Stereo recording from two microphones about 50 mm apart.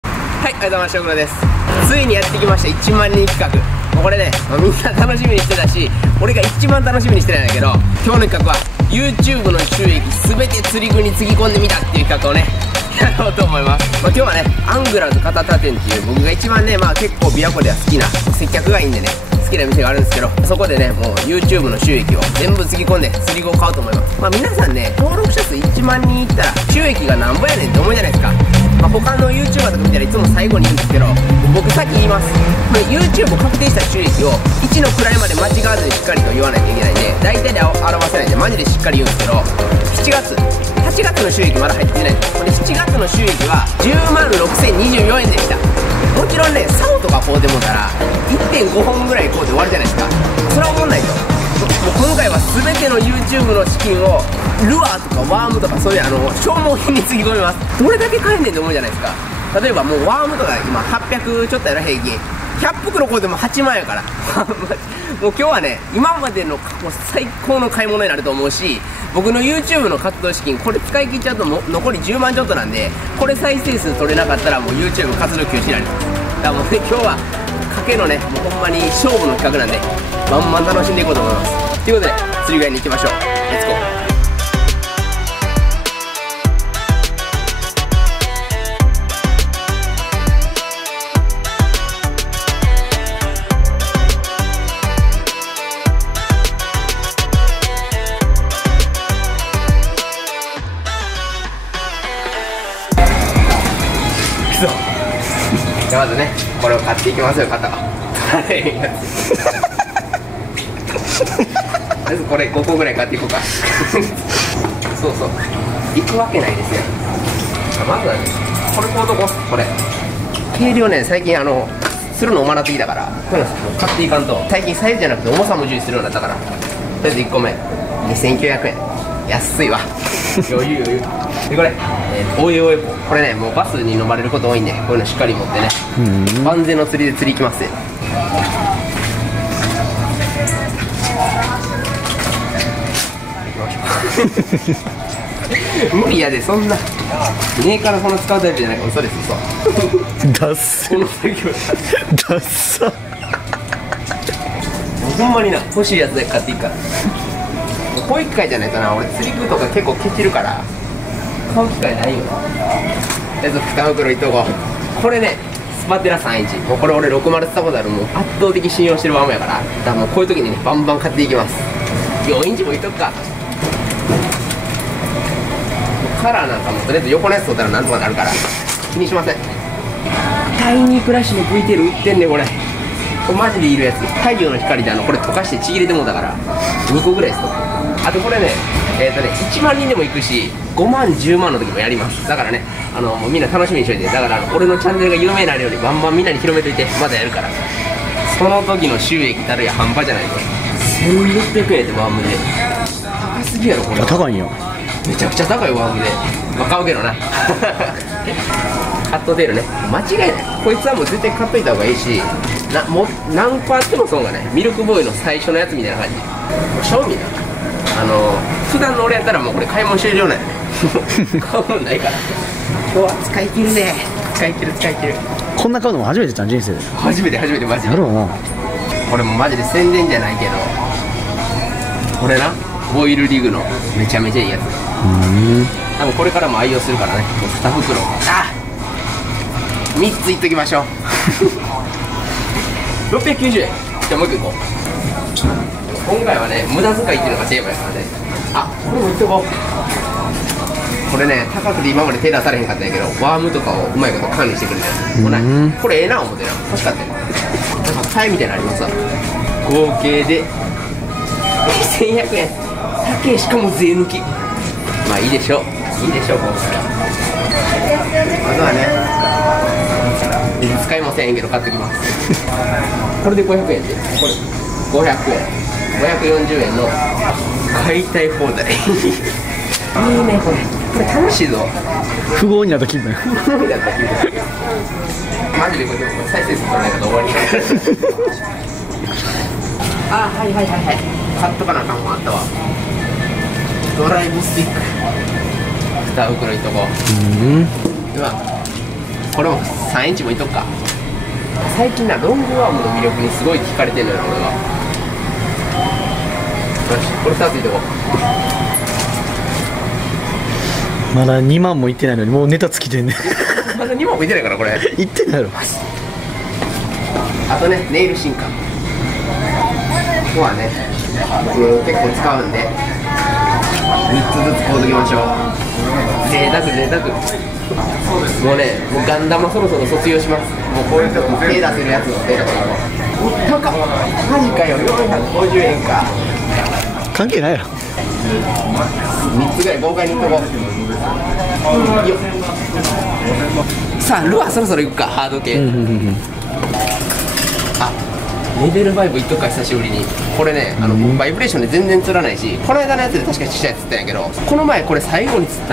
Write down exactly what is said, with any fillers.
はい、ありがとうございました。小倉です。ついにやってきましたいちまんにん企画。もうこれね、もうみんな楽しみにしてたし、俺が一番楽しみにしてたんだけど、今日の企画は YouTube の収益すべて釣り具につぎ込んでみたっていう企画をねやろうと思います。まあ、今日はね、アングラーズ片田店っていう僕が一番ね、まあ結構琵琶湖では好きな、接客がいいんでね、好きな店があるんですけど、そこでね、もう YouTube の収益を全部つぎ込んで釣り具を買おうと思います。まあ皆さんね、登録者数いちまんにんいったら収益がなんぼやねんって思うじゃないですか。まあ、他の YouTuber とか見たらいつも最後に言うんですけど、僕さっき言います。YouTube を確定した収益をいちの位まで間違わずにしっかりと言わないといけないんで、大体で表せないんでマジでしっかり言うんですけど、しちがつはちがつの収益まだ入ってないんです。これしちがつの収益はじゅうまんろくせんにじゅうよんえんでした。もちろんね、サオとかこうでもたら いってんごほんぐらいこうで終わるじゃないですか。それは思んないと。もう今回は全ての YouTube の資金をルアーとかワームとかそういうあの消耗品につぎ込みます。どれだけ買えんねんって思うじゃないですか。例えばもうワームとか今はっぴゃくちょっとやろ平均ひゃっぷくろこうでもはちまんやからもう今日はね、今までの過去最高の買い物になると思うし、僕の YouTube の活動資金これ使い切っちゃうとも残りじゅうまんちょっとなんで、これ再生数取れなかったらもう YouTube 活動休止になります。だからもうね、今日は賭けのね、もうほんまに勝負の企画なんでバンバン楽しんでいこうと思います。ということで釣り貝に行きましょう。レッツゴー。じゃあまずね、これを買っていきますよ、肩は。まずこれごこぐらい買っていこうか。そうそう、行くわけないですよ。まずはね、これ買うとこ、これ計量ね、最近あのするのを学ってきたから、こういうの買っていかんと。最近サイズじゃなくて重さも重視するようになったから。とりあえずいっこめにせんきゅうひゃくえん、安いわ。余裕余裕で、これ、えー、おえおえポ、これね、もうバスに飲まれること多いんで、こういうのしっかり持ってね、万全の釣りで釣り行きますよ。無理やで、そんなメーカーのその使うタイプじゃないから嘘です。嘘ダッサこの作業ダッサほんまにな、欲しいやつだけ買っていいからこういう機会じゃないとな、俺釣り具とか結構ケチるから買う機会ないよな。とりあえずに袋いっとこう。これね、スパテラさんじゅういち、もうこれ俺ろくまる釣ったことある、もう圧倒的信用してるワームやから、だからもうこういう時にね、バンバン買っていきます。よんインチもいっとくか。カラーなんかもとりあえず横のやつ取ったらなんとかなるから気にしません。 タイニークラッシュの ブイティーエル 売ってんねんこれ。これマジでいるやつ。太陽の光であのこれ溶かしてちぎれてもうたからにこぐらいですと。あとこれねえっとねいちまんにんでも行くしごまんじゅうまんの時もやります。だからねあのもうみんな楽しみにしといて。だからあの俺のチャンネルが有名になるようにバンバンみんなに広めといて。まだやるからその時の収益たるや半端じゃないと。せんろっぴゃくえんってワームで高すぎやろこれ。高いんよ。めちゃくちゃ高いワームで。まあ買うけどなカットテールね間違いない。こいつはもう絶対買っといた方がいいしな、も何個あっても損がない。ミルクボーイの最初のやつみたいな感じ。賞味なあの普段の俺やったらもうこれ買い物終了なんやね買うもんないから今日は使い切るね。使い切る使い切る。こんな買うのも初めてじゃん人生で。初めて初めてマジでやろうな。これもマジで宣伝じゃないけどこれなオイルリグのめちゃめちゃいいやつ。うん多分これからも愛用するからね。に袋あみっついっときましょうろっぴゃくきゅうじゅうえん。じゃあもう一個いこう。今回はね無駄遣いっていうのがテーマやからね。あこれもいっとこう。これね高くて今まで手出されへんかったんやけどワームとかをうまいこと管理してくれるやつ。これこれええな思ってな欲しかったよ。なんかタイみたいなのありますわ。合計でせんひゃくえん。高えしかも税抜き。まあいいでしょういいでしょう。こうあとはね使いませんけど買ってきますこれでごひゃくえんでこれごひゃくえんごひゃくよんじゅうえんの買いたい放題いいねこれ。これ楽しいぞ。富豪になった気分富豪になった気分マジでこれ再生数取らないから終わりやからあはいはいはいはい買っとかなあかんもんあったわ。ドライブスティックに袋いっとこう。うん今これもさんインチもいっとくか。最近なロングワームの魅力にすごい惹かれてるのよ俺は。よしこれふたついっとこう。まだにまんもいってないのにもうネタ尽きてんねまだにまんもいってないからこれいってないの。あとねネイル進化ここはね僕結構使うんでみっつずつ買うときましょう。贅沢贅沢。もうねもうガンダマそろそろ卒業します。もうこういうとこ手出せるやつを手出せる。高っマジかよよんひゃくごじゅうえんか。関係ないやろ。みっつぐらい豪快にいっとこう。さあルアーそろそろいくかハード系。あレベルごいっとくか久しぶりに。これねあのバイブレーションで全然釣らないしこの間のやつで確かにちっちゃいやつ釣ったんやけどこの前これ最後に釣った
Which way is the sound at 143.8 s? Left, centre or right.
Left.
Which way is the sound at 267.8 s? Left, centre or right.
Left.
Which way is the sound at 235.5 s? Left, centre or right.
Left.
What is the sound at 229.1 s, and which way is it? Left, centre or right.
Speech, left.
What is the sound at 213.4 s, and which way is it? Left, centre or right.
Speech, centre.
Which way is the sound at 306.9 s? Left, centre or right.
Centre.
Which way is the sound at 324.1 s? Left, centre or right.
Left.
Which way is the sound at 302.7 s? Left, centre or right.
Left.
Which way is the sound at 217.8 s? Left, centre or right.
Centre.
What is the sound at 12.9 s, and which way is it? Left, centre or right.
Speech, left.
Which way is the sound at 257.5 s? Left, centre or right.
Centre.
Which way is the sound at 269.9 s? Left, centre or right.
Left.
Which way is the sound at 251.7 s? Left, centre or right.
Left.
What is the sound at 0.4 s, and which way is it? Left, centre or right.
Speech, left.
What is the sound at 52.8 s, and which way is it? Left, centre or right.
Speech, left.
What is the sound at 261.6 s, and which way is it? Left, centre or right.
Music, centre.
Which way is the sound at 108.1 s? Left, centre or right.
Left.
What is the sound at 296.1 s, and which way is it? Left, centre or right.
Chuckle, left.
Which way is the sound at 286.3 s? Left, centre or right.
Centre.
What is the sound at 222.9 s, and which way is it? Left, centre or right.
Speech, centre.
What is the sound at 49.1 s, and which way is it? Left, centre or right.
Music, left.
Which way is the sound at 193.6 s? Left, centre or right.
Left.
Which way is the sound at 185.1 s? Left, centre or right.
Centre.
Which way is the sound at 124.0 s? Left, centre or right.
Left.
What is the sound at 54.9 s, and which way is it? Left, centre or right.
Speech, left.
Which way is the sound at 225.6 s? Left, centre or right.
Left.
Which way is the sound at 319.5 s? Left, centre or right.
Left.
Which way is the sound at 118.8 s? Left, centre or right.
Left.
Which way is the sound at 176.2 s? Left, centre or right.
Left.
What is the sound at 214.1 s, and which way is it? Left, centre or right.
Speech, left.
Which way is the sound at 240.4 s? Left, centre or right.
Centre.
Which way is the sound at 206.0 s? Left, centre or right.
Left.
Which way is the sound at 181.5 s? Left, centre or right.
Left.